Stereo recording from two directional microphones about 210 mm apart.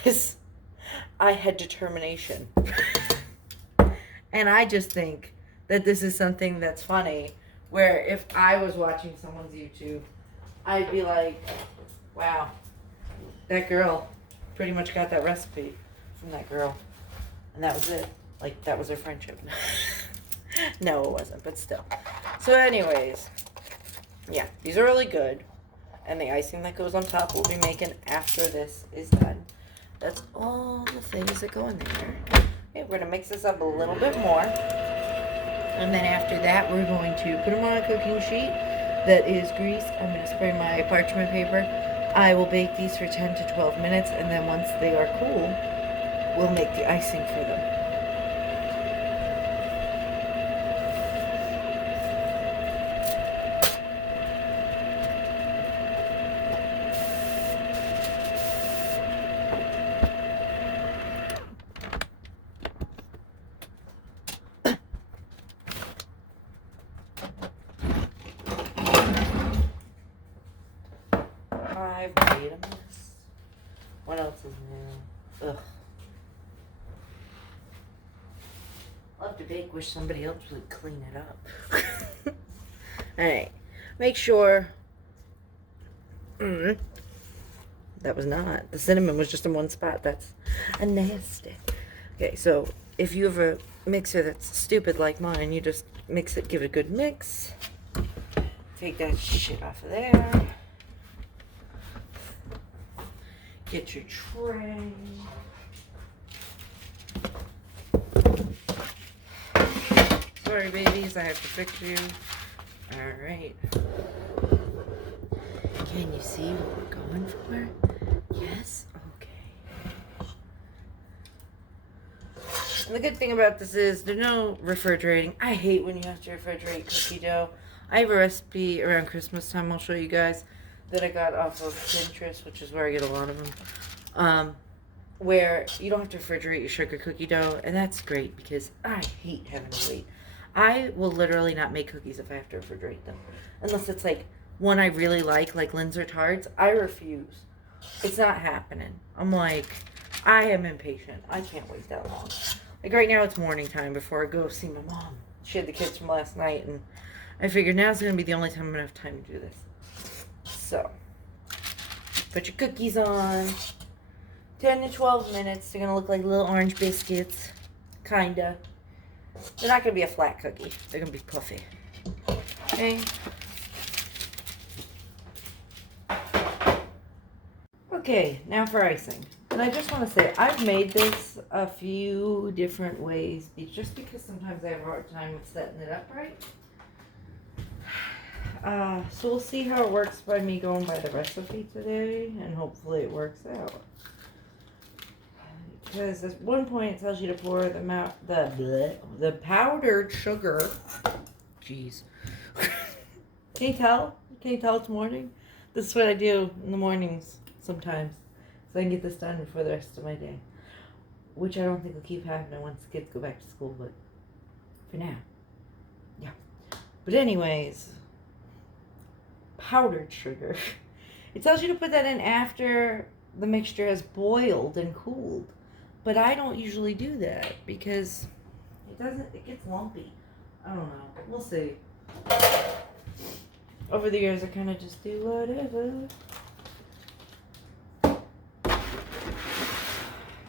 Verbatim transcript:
because I had determination. And I just think that this is something that's funny, where if I was watching someone's YouTube, I'd be like, wow, that girl pretty much got that recipe from that girl. And that was it. Like, that was their friendship. No, it wasn't, but still. So anyways, yeah, these are really good. And the icing that goes on top we'll be making after this is done. That's all the things that go in there. Okay, we're going to mix this up a little bit more. And then after that, we're going to put them on a cooking sheet that is greased. I'm going to spray my parchment paper. I will bake these for ten to twelve minutes, and then once they are cool, we'll make the icing for them. I've made a mess. What else is new? Ugh. Love to bake, wish somebody else would clean it up. Alright. Make sure. Mm, that was not. The cinnamon was just in one spot. That's a nasty. Okay, so if you have a mixer that's stupid like mine, you just mix it, give it a good mix. Take that shit off of there. Get your tray. Sorry, babies, I have to fix you. Alright. Can you see what we're going for? Yes? Okay. And the good thing about this is there's no refrigerating. I hate when you have to refrigerate cookie dough. I have a recipe around Christmas time I'll show you guys that I got off of Pinterest, which is where I get a lot of them, um, where you don't have to refrigerate your sugar cookie dough, and that's great because I hate having to wait. I will literally not make cookies if I have to refrigerate them, unless it's like one I really like, like Linzer Tarts. I refuse. It's not happening. I'm like, I am impatient. I can't wait that long. Like right now it's morning time before I go see my mom. She had the kids from last night, and I figured now's going to be the only time I'm going to have time to do this. So, put your cookies on. ten to twelve minutes. They're going to look like little orange biscuits. Kinda. They're not going to be a flat cookie. They're going to be puffy. Okay. Okay, now for icing. And I just want to say, I've made this a few different ways. Just because sometimes I have a hard time with setting it up right. Uh, so we'll see how it works by me going by the recipe today, and hopefully it works out. Because at one point it tells you to pour the ma the bleh, the powdered sugar. Jeez. Can you tell? Can you tell it's morning? This is what I do in the mornings sometimes, so I can get this done before the rest of my day. Which I don't think will keep happening once the kids go back to school, but for now, yeah. But anyways. Powdered sugar. It tells you to put that in after the mixture has boiled and cooled, but I don't usually do that because it doesn't, it gets lumpy. I don't know, we'll see. Over the years I kind of just do whatever.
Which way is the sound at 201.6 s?
55° left (ahead or behind).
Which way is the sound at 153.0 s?
60° right (ahead or behind).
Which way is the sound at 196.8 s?
30° left (ahead or behind).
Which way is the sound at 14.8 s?
55° right (ahead or behind).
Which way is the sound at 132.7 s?
55° right (ahead or behind).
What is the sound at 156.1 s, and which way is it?
Speech, 55° right (ahead or behind).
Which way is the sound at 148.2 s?
55° right (ahead or behind).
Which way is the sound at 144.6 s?
60° right (ahead or behind).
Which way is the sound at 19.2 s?
60° right (ahead or behind).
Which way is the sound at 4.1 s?
50° right (ahead or behind).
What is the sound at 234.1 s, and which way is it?
Speech, 30° left (ahead or behind).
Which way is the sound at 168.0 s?
55° right (ahead or behind).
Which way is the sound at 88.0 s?
50° right (ahead or behind).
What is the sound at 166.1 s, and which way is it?
Speech, 55° right (ahead or behind).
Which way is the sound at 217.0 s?
25° left (ahead or behind).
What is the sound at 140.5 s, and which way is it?
Speech, 60° right (ahead or behind).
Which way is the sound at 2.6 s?
60° right (ahead or behind).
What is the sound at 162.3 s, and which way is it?
Speech, 55° right (ahead or behind).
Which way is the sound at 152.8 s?
55° right (ahead or behind).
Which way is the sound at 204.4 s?
25° left (ahead or behind).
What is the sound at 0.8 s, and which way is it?
A woman's voice, 55° right (ahead or behind).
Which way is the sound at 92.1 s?
45° right (ahead or behind).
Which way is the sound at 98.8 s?
45° right (ahead or behind).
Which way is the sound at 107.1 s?
45° right (ahead or behind).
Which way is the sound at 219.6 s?
25° left (ahead or behind).